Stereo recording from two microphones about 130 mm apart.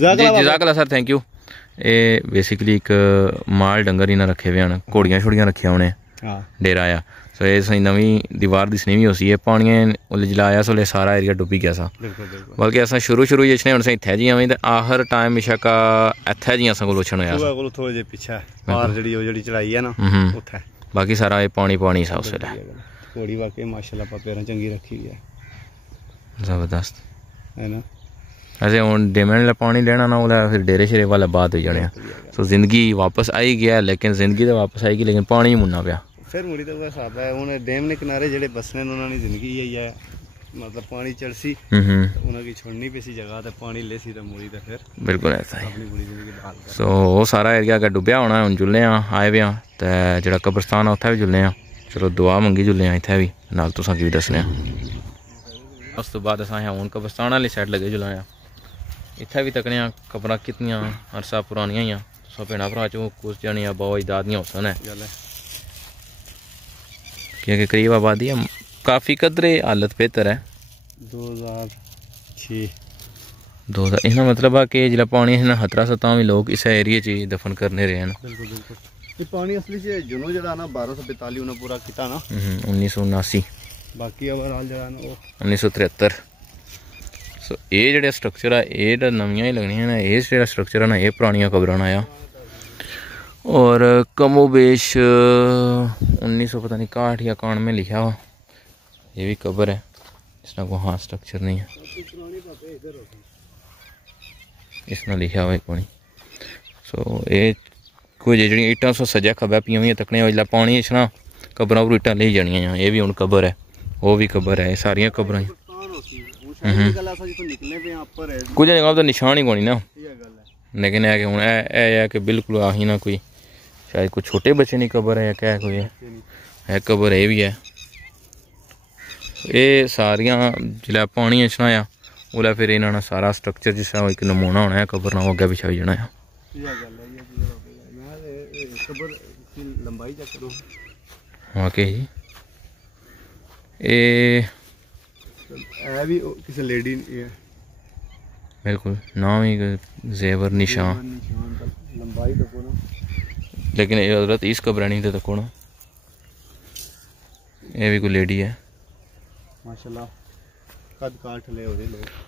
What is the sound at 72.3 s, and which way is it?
Speech, 85° left.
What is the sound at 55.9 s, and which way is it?
Speech, centre (ahead or behind).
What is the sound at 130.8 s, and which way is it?
Speech, centre (ahead or behind).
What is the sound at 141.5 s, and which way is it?
Speech, 5° left (ahead or behind).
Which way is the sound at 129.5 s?
5° right (ahead or behind).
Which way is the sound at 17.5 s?
65° left (ahead or behind).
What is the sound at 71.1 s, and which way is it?
Speech, 50° left (ahead or behind).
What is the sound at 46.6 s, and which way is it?
Speech, 10° left (ahead or behind).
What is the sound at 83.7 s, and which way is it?
Speech, 90° left.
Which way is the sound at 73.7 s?
Centre (ahead or behind).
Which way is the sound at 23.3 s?
80° left.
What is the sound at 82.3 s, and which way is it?
Speech, 10° left (ahead or behind).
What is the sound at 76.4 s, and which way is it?
Speech, 20° right (ahead or behind).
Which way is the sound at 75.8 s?
35° right (ahead or behind).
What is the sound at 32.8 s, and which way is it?
Speech, 5° right (ahead or behind).